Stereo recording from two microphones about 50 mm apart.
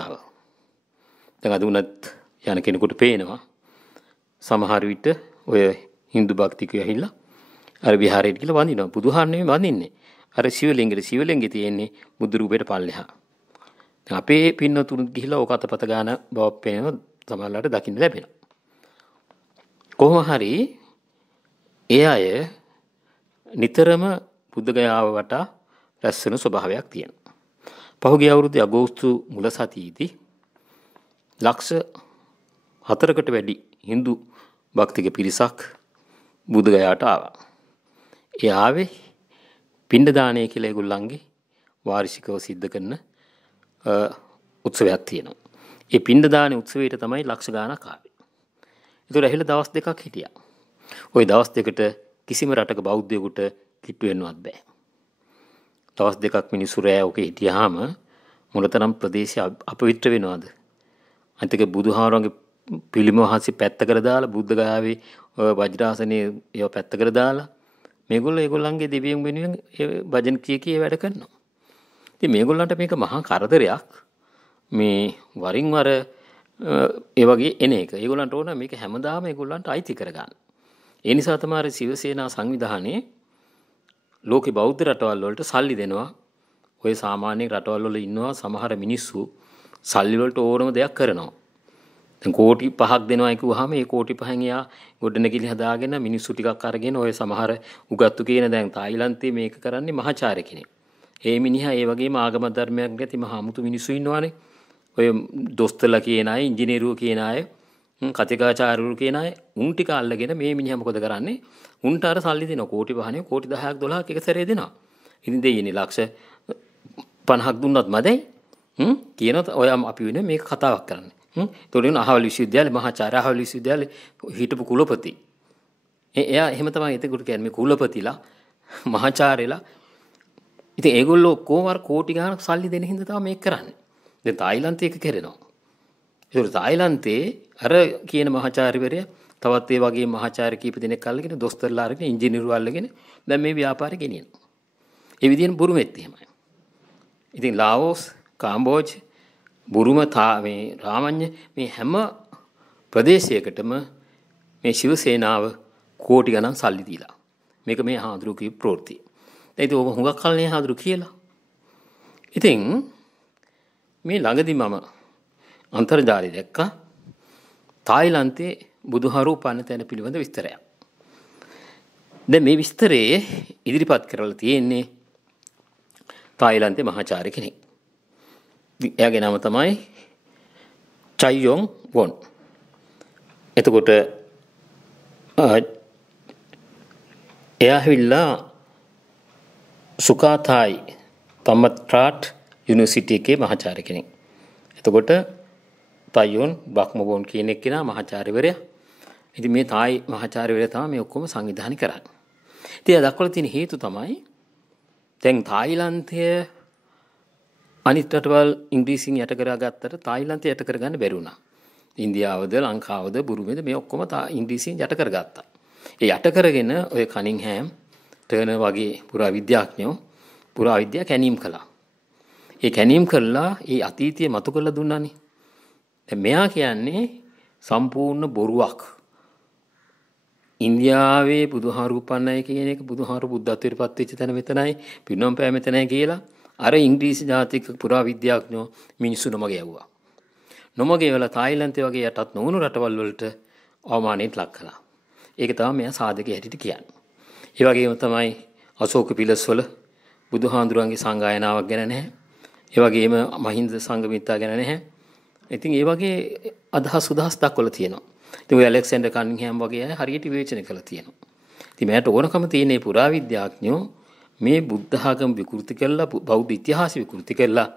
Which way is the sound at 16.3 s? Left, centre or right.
Left.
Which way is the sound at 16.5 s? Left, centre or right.
Centre.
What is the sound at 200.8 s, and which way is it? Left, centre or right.
Speech, centre.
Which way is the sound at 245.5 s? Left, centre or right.
Centre.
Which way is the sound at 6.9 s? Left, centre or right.
Centre.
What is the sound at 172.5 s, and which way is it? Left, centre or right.
Speech, left.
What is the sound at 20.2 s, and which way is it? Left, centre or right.
Speech, centre.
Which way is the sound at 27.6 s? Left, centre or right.
Centre.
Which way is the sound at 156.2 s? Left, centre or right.
Centre.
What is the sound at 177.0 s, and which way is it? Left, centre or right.
Speech, centre.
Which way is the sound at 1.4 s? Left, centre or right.
Centre.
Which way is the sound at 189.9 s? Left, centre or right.
Centre.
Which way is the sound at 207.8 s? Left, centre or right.
Centre.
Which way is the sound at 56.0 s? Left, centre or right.
Centre.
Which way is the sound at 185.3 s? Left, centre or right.
Centre.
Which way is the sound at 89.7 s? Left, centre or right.
Centre.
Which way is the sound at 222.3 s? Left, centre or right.
Centre.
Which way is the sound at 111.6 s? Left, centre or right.
Centre.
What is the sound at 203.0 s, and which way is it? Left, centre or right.
Speech, centre.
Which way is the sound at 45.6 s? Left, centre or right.
Centre.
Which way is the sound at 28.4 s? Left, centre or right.
Centre.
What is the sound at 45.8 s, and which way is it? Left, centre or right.
Speech, centre.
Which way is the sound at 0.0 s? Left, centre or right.
Centre.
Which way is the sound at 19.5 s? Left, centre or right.
Centre.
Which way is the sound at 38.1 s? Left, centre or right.
Centre.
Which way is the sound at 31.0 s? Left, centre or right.
Centre.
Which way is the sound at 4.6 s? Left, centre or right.
Centre.